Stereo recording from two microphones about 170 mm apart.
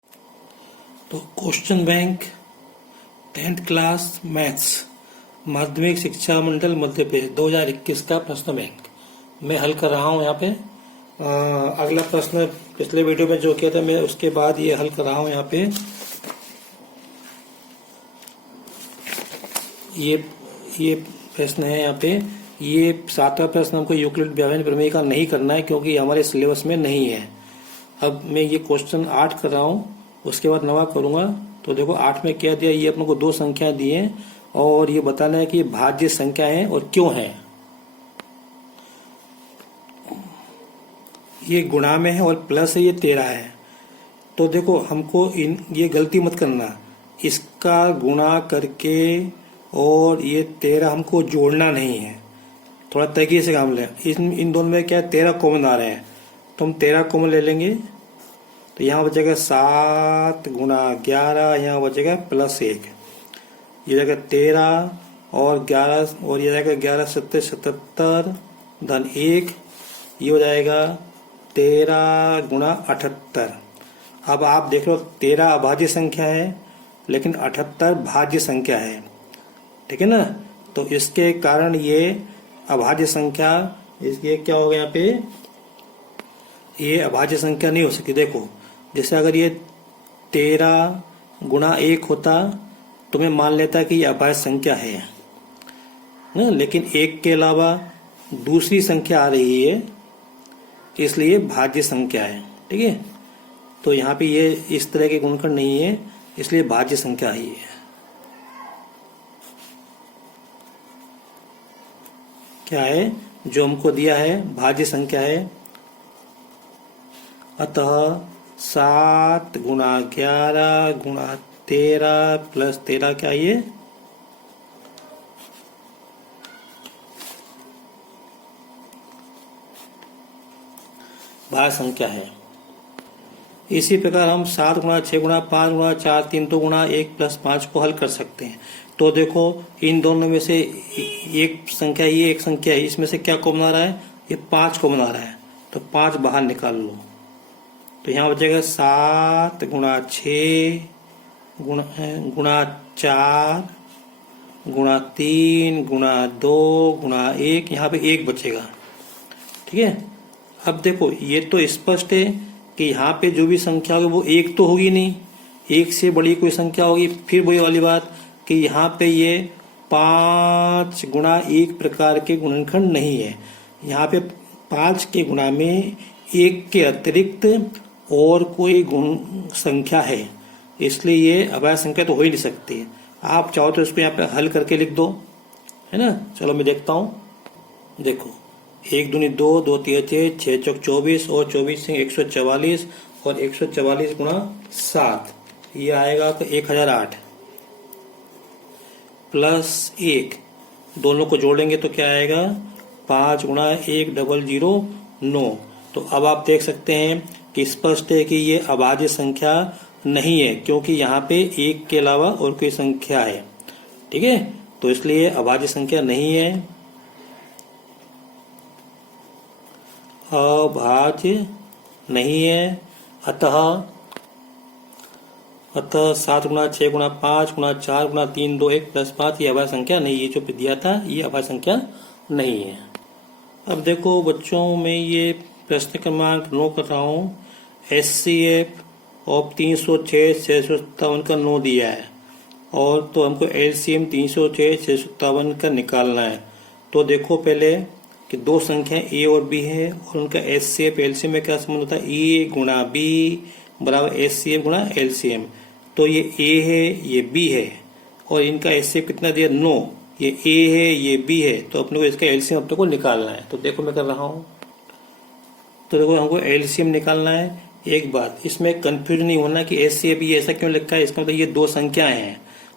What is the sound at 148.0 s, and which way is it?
Speech, 60° left (ahead or behind).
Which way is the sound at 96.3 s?
55° left (ahead or behind).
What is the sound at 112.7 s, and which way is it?
Speech, 60° left (ahead or behind).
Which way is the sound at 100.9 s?
55° left (ahead or behind).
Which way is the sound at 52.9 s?
55° left (ahead or behind).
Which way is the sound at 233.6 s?
50° left (ahead or behind).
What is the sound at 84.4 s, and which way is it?
Speech, 75° left (ahead or behind).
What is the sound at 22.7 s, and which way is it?
Speech, 55° left (ahead or behind).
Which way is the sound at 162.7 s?
50° left (ahead or behind).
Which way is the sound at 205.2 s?
55° left (ahead or behind).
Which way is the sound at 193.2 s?
60° left (ahead or behind).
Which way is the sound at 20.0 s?
35° left (ahead or behind).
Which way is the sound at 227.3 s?
40° left (ahead or behind).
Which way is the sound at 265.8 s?
60° left (ahead or behind).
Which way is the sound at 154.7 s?
60° left (ahead or behind).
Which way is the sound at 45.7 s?
50° left (ahead or behind).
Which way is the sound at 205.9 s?
45° left (ahead or behind).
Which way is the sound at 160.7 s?
55° left (ahead or behind).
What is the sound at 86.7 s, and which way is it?
Speech, 50° left (ahead or behind).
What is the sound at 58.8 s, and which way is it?
Speech, 55° left (ahead or behind).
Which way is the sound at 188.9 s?
50° left (ahead or behind).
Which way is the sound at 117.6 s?
60° left (ahead or behind).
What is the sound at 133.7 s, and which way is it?
Speech, 55° left (ahead or behind).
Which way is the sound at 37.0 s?
30° left (ahead or behind).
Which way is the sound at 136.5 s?
55° left (ahead or behind).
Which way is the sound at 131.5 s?
40° left (ahead or behind).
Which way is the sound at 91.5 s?
55° left (ahead or behind).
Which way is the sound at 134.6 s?
55° left (ahead or behind).